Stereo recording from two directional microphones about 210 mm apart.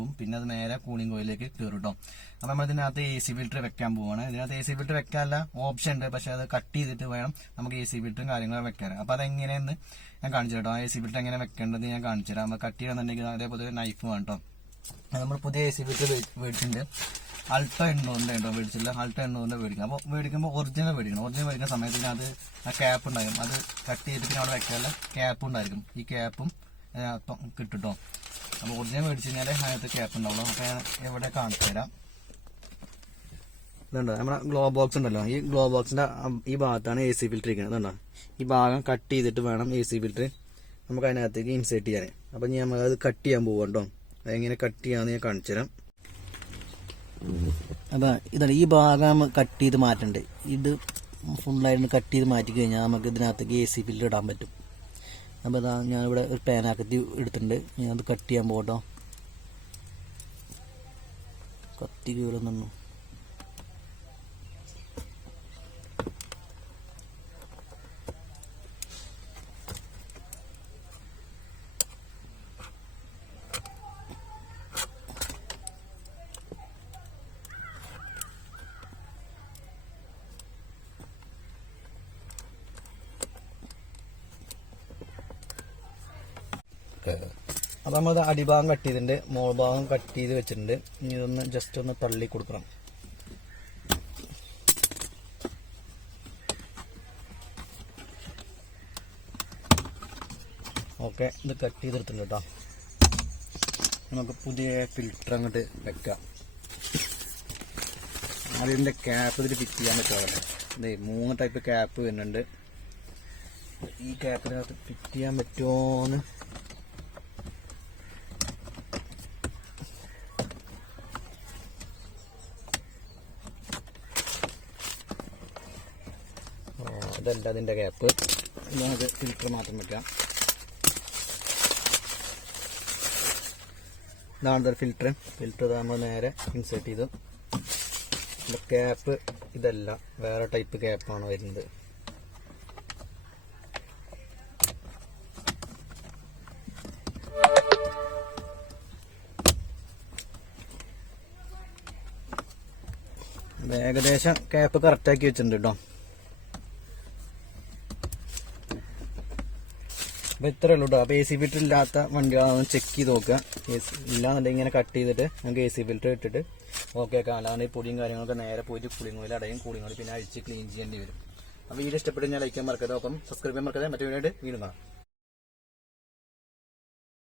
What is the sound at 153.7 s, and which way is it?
Speech, 50° left (ahead or behind).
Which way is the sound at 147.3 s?
5° right (ahead or behind).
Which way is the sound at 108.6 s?
50° left (ahead or behind).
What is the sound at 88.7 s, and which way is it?
Speech, 40° left (ahead or behind).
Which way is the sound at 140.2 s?
35° left (ahead or behind).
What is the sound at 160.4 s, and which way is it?
Speech, 35° left (ahead or behind).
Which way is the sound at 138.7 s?
35° left (ahead or behind).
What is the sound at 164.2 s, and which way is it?
Speech, 40° left (ahead or behind).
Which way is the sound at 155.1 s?
50° left (ahead or behind).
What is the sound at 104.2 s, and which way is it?
Speech, 35° left (ahead or behind).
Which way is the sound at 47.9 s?
30° right (ahead or behind).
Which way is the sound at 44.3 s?
Centre (ahead or behind).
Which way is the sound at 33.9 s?
10° left (ahead or behind).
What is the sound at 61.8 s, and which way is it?
Speech, 25° right (ahead or behind).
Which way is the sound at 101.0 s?
35° left (ahead or behind).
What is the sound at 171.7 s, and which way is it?
Speech, 15° left (ahead or behind).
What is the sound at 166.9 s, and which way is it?
Speech, 25° left (ahead or behind).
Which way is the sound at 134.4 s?
45° left (ahead or behind).